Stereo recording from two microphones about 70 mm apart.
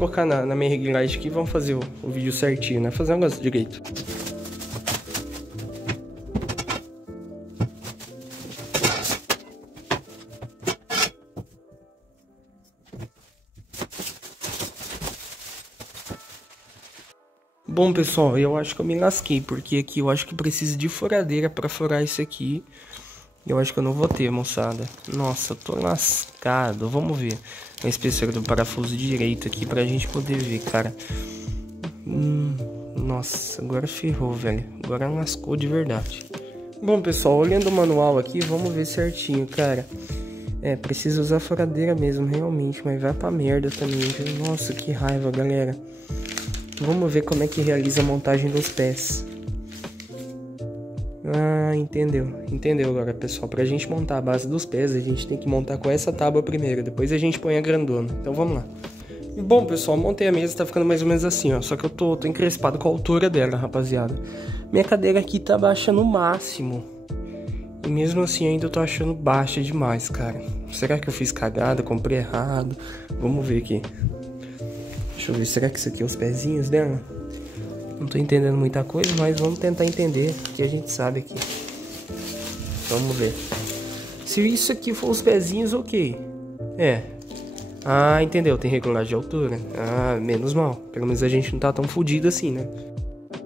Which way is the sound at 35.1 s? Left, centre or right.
Centre.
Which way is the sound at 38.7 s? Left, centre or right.
Right.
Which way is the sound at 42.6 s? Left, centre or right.
Right.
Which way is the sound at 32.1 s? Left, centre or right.
Right.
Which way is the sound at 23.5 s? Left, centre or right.
Right.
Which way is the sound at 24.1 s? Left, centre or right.
Right.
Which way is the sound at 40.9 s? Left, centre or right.
Right.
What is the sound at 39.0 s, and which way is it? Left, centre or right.
Speech, right.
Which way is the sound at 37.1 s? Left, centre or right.
Right.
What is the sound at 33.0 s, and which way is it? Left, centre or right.
Speech, right.